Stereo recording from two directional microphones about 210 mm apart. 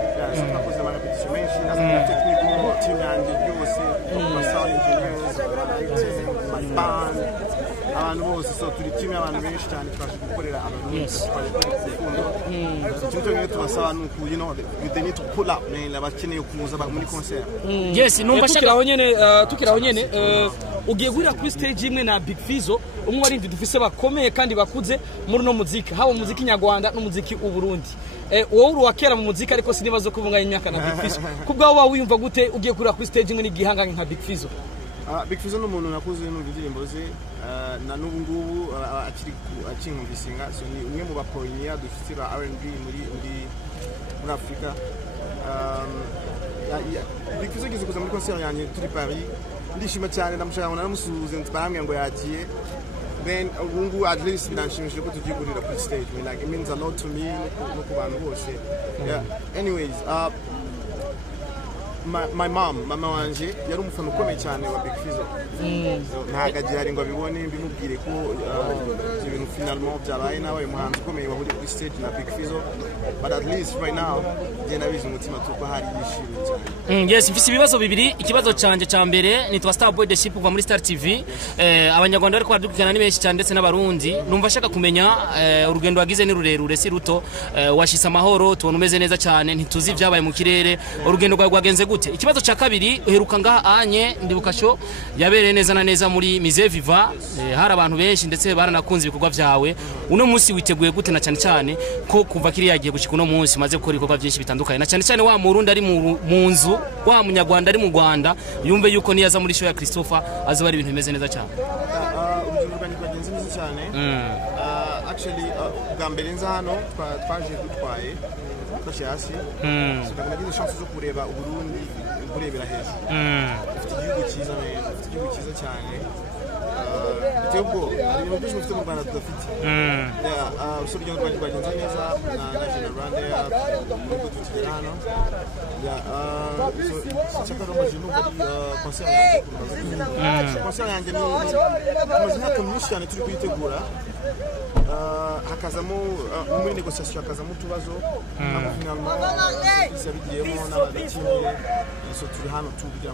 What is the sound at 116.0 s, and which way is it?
Speech, 5° right (ahead or behind).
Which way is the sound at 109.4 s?
45° right (ahead or behind).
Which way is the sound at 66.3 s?
10° right (ahead or behind).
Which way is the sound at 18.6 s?
30° left (ahead or behind).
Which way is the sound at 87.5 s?
50° right (ahead or behind).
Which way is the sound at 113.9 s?
55° right (ahead or behind).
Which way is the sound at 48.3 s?
10° right (ahead or behind).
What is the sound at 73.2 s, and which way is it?
Speech, 10° right (ahead or behind).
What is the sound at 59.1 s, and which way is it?
Speech, 10° right (ahead or behind).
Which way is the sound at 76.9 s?
40° right (ahead or behind).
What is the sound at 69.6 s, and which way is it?
Speech, 10° right (ahead or behind).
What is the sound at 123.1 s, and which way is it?
Speech, 55° right (ahead or behind).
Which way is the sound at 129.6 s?
55° right (ahead or behind).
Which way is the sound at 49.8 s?
10° right (ahead or behind).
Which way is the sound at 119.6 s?
55° right (ahead or behind).